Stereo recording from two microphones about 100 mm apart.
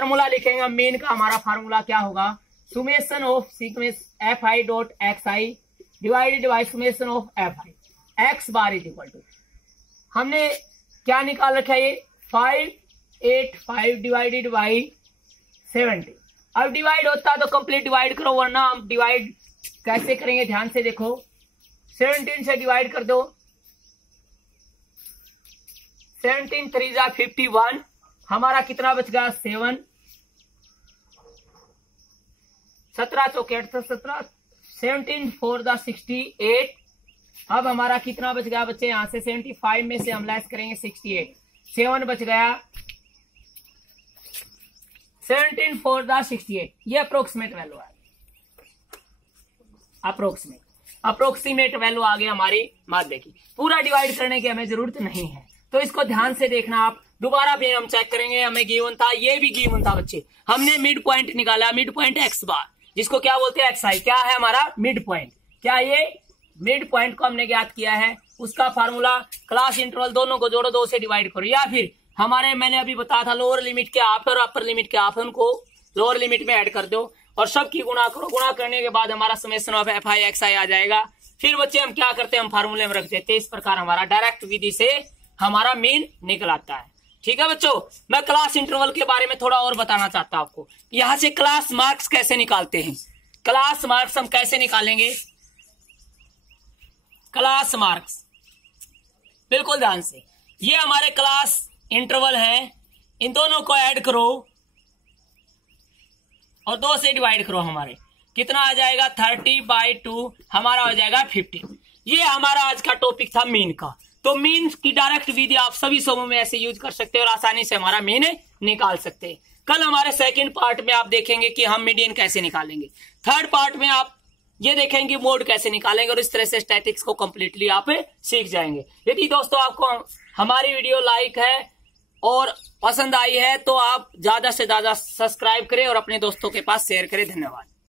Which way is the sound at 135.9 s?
50° left (ahead or behind).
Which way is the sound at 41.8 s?
15° right (ahead or behind).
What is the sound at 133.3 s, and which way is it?
Speech, 25° left (ahead or behind).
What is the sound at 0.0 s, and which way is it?
Speech, 5° left (ahead or behind).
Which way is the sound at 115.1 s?
5° left (ahead or behind).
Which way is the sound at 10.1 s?
Centre (ahead or behind).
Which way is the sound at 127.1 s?
10° right (ahead or behind).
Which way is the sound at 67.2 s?
15° left (ahead or behind).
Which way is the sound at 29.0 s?
15° right (ahead or behind).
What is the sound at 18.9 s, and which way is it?
Speech, 10° right (ahead or behind).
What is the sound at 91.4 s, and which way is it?
Speech, centre (ahead or behind).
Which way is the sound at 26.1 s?
10° right (ahead or behind).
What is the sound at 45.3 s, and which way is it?
Speech, 15° right (ahead or behind).